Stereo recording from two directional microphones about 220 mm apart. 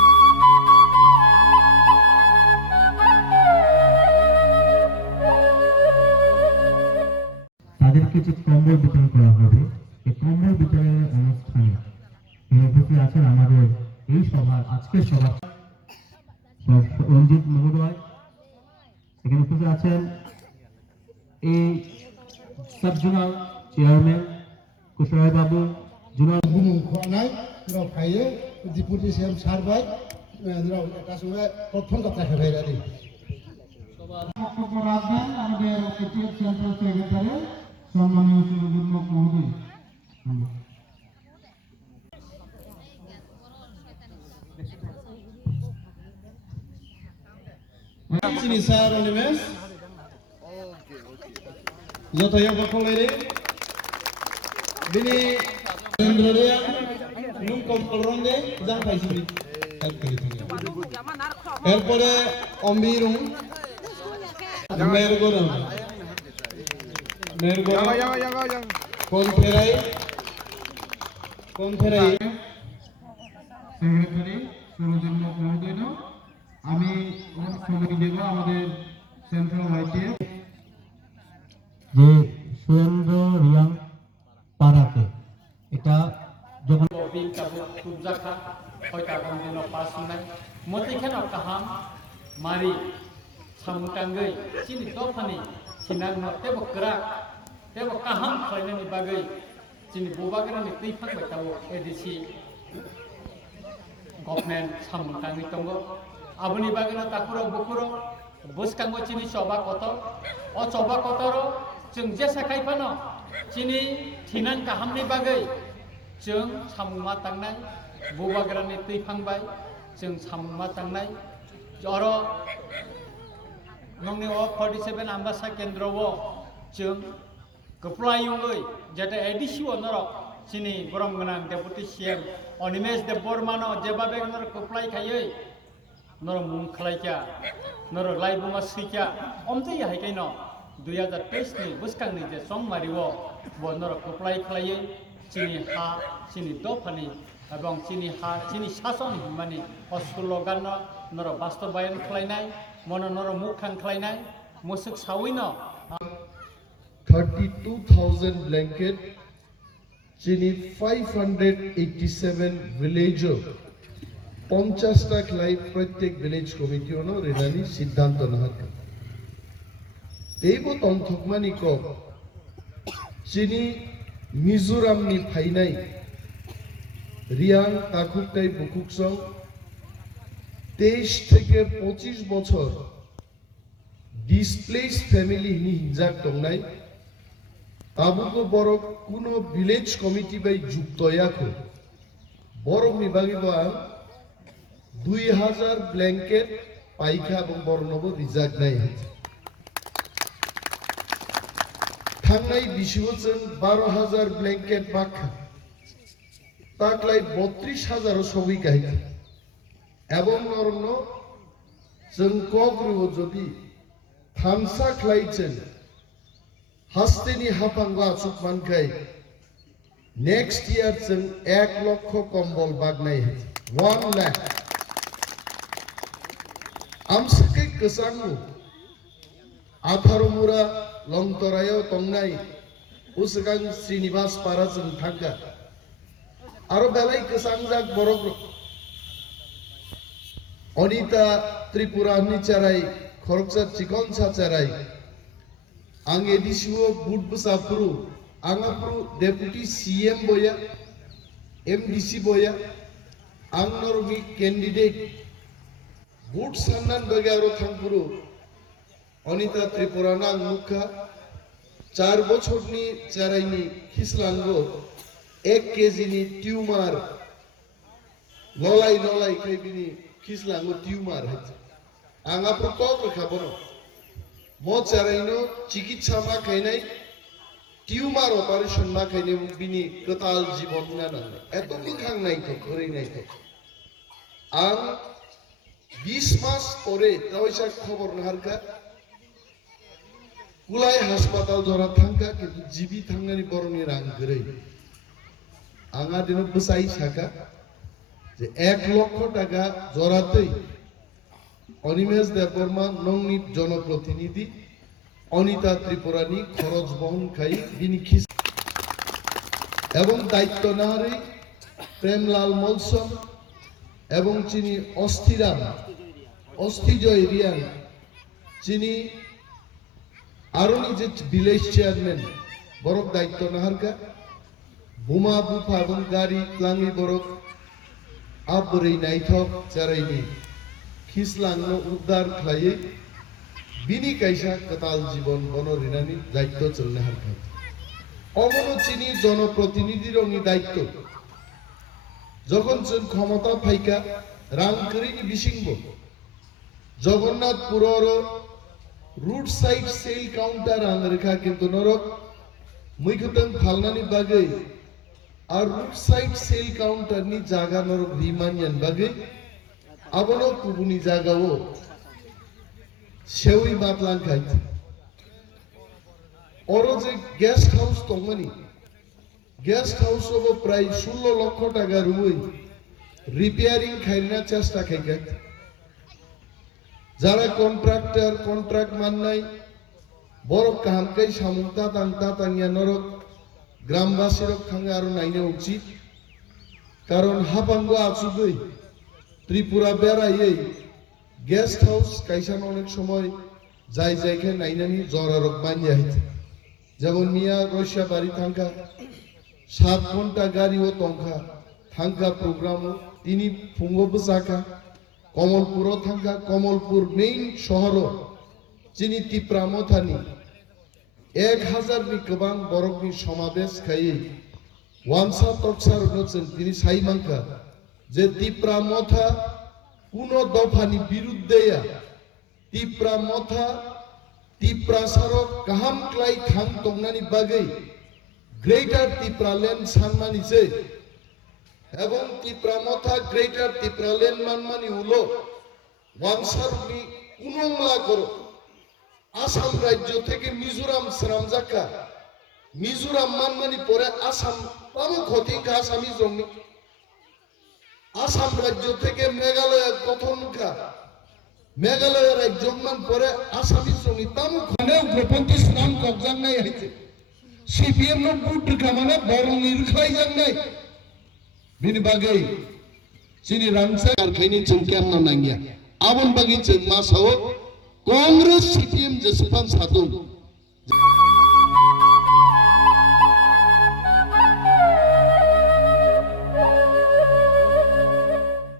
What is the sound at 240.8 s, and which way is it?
A man's voice, 50° left (ahead or behind).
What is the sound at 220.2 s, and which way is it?
A man's voice, 50° left (ahead or behind).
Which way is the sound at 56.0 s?
35° left (ahead or behind).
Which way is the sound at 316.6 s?
50° left (ahead or behind).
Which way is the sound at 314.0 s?
50° left (ahead or behind).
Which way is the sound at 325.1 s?
45° left (ahead or behind).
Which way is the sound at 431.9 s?
45° left (ahead or behind).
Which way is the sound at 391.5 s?
45° left (ahead or behind).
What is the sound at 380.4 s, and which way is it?
A man's voice, 50° left (ahead or behind).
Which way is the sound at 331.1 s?
45° left (ahead or behind).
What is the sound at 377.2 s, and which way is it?
A man's voice, 45° left (ahead or behind).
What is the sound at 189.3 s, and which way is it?
A man's voice, 50° left (ahead or behind).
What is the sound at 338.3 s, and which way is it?
A man's voice, 45° left (ahead or behind).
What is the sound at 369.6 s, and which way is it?
A man's voice, 45° left (ahead or behind).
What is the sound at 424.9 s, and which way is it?
Speech, 45° left (ahead or behind).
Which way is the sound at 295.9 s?
45° left (ahead or behind).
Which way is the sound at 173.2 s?
50° left (ahead or behind).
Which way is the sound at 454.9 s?
45° right (ahead or behind).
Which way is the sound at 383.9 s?
45° left (ahead or behind).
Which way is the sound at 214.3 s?
50° left (ahead or behind).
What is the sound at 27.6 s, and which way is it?
A man's voice, 45° left (ahead or behind).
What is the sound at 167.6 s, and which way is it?
A man's voice, 50° left (ahead or behind).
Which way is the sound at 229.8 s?
50° left (ahead or behind).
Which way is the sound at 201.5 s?
25° right (ahead or behind).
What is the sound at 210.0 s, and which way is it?
A man's voice, 50° left (ahead or behind).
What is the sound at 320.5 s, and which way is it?
Mantra, 45° left (ahead or behind).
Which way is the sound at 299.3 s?
45° left (ahead or behind).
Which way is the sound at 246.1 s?
50° left (ahead or behind).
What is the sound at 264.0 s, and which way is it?
A man's voice, 45° left (ahead or behind).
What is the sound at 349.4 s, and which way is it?
A man's voice, 45° left (ahead or behind).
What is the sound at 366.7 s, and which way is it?
A man's voice, 45° left (ahead or behind).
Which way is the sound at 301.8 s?
45° left (ahead or behind).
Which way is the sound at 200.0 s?
10° left (ahead or behind).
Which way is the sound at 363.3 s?
45° left (ahead or behind).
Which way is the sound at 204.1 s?
50° left (ahead or behind).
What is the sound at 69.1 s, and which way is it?
Speech, 30° left (ahead or behind).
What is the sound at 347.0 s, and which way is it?
A man's voice, 45° left (ahead or behind).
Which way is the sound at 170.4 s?
50° left (ahead or behind).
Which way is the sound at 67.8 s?
5° right (ahead or behind).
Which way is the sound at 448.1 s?
45° left (ahead or behind).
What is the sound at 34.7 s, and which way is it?
Speech, 30° right (ahead or behind).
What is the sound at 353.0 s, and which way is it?
A man's voice, 45° left (ahead or behind).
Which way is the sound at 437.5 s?
45° left (ahead or behind).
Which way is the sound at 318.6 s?
50° left (ahead or behind).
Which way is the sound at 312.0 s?
45° left (ahead or behind).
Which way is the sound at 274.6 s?
45° left (ahead or behind).